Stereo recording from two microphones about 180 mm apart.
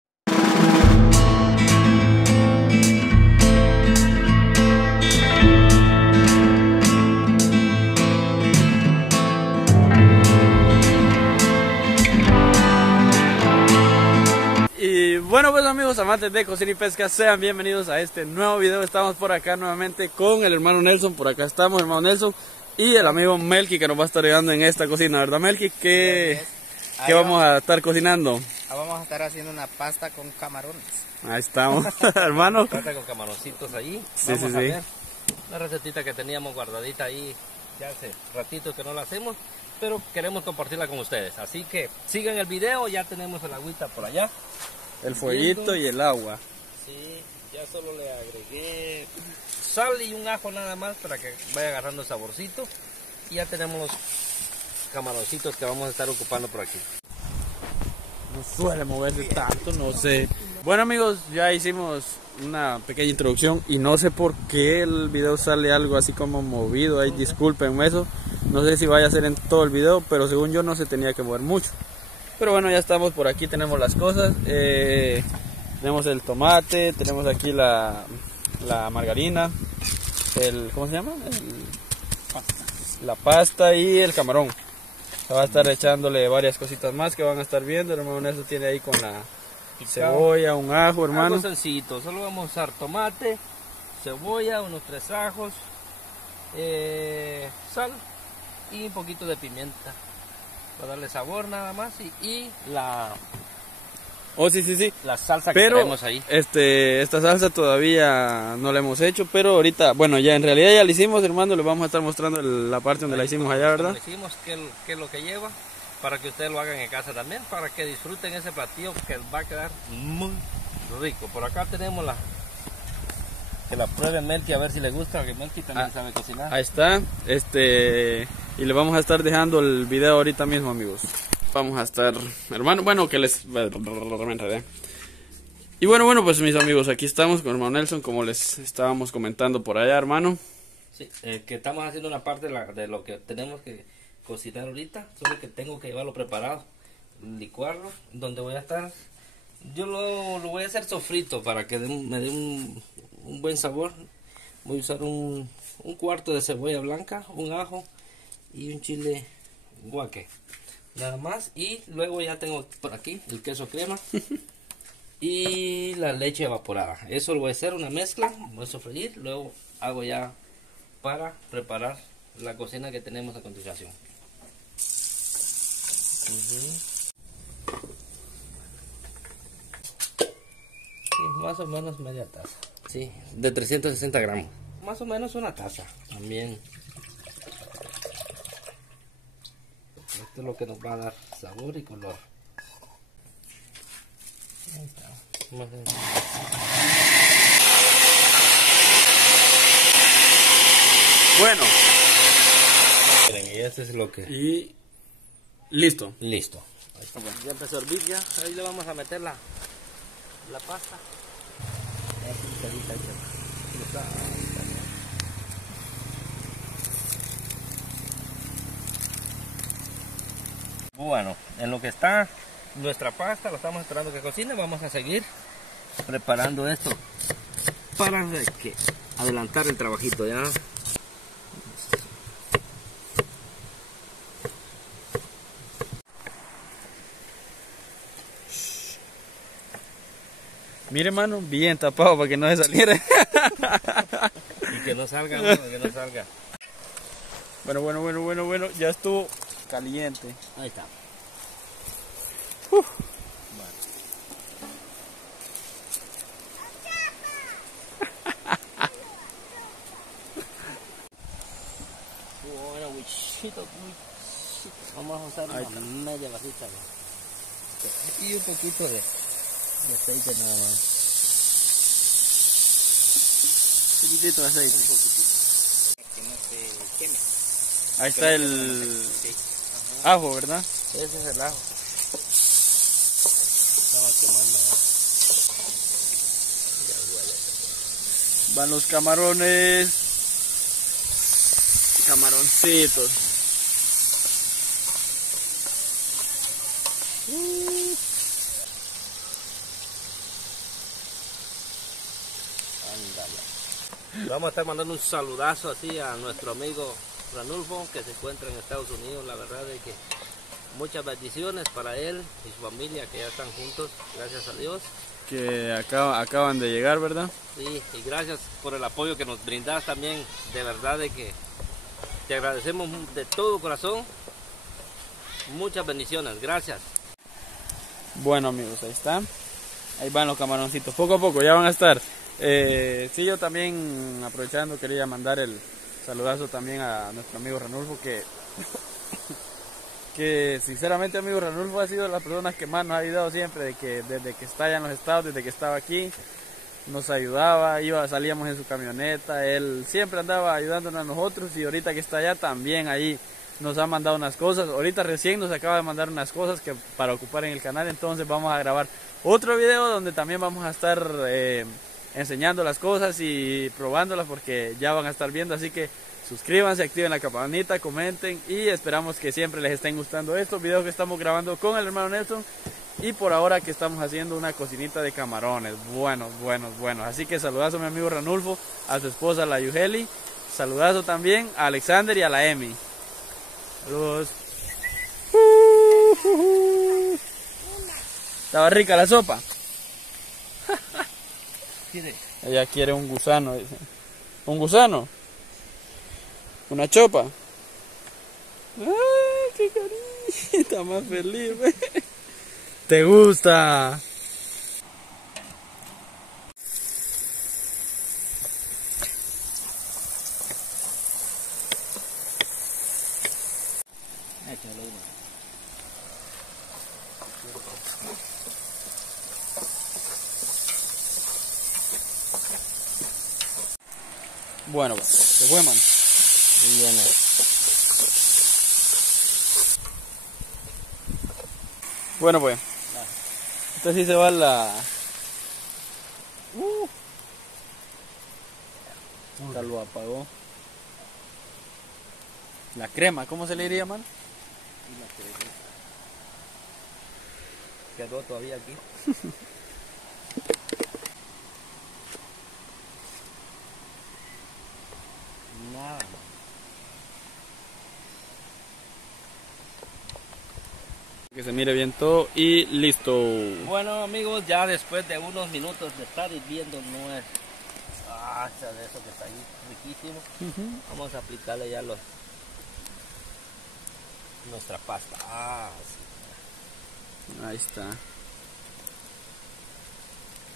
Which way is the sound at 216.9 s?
85° left.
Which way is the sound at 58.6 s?
20° right (ahead or behind).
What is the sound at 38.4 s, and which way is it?
Speech, centre (ahead or behind).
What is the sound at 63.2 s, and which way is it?
Speech, 25° right (ahead or behind).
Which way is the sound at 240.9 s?
Centre (ahead or behind).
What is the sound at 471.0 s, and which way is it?
Speech, centre (ahead or behind).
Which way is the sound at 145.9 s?
Centre (ahead or behind).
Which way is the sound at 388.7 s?
Centre (ahead or behind).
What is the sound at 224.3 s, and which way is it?
Speech, 45° right (ahead or behind).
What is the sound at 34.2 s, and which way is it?
Speech, 15° right (ahead or behind).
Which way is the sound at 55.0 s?
Centre (ahead or behind).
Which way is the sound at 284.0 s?
10° right (ahead or behind).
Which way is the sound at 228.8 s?
5° right (ahead or behind).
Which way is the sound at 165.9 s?
25° right (ahead or behind).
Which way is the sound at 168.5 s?
5° right (ahead or behind).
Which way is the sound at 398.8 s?
5° left (ahead or behind).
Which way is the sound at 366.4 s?
5° right (ahead or behind).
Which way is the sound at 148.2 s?
5° left (ahead or behind).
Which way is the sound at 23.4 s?
Centre (ahead or behind).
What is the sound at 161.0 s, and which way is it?
Speech, 5° right (ahead or behind).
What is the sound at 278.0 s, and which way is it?
Speech, centre (ahead or behind).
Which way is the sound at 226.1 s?
5° right (ahead or behind).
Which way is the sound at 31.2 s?
15° right (ahead or behind).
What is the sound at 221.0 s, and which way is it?
Speech, centre (ahead or behind).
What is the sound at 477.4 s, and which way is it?
Speech, 5° right (ahead or behind).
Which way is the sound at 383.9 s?
Centre (ahead or behind).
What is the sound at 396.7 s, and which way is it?
Speech, centre (ahead or behind).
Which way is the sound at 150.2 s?
Centre (ahead or behind).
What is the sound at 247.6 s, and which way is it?
Speech, 5° left (ahead or behind).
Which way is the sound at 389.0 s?
10° right (ahead or behind).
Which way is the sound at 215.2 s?
Centre (ahead or behind).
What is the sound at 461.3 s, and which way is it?
Speech, centre (ahead or behind).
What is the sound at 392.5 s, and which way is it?
Speech, 5° right (ahead or behind).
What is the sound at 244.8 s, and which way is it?
Speech, 75° left (ahead or behind).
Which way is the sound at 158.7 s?
25° right (ahead or behind).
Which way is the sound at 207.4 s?
10° right (ahead or behind).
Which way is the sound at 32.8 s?
5° left (ahead or behind).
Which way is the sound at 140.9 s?
15° right (ahead or behind).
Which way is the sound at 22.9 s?
15° right (ahead or behind).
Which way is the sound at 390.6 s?
5° right (ahead or behind).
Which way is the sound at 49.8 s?
Centre (ahead or behind).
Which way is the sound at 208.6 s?
5° left (ahead or behind).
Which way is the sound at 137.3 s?
Centre (ahead or behind).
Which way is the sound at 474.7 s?
10° right (ahead or behind).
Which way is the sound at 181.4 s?
30° right (ahead or behind).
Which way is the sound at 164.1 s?
Centre (ahead or behind).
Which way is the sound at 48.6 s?
45° right (ahead or behind).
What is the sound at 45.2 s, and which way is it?
Speech, 20° right (ahead or behind).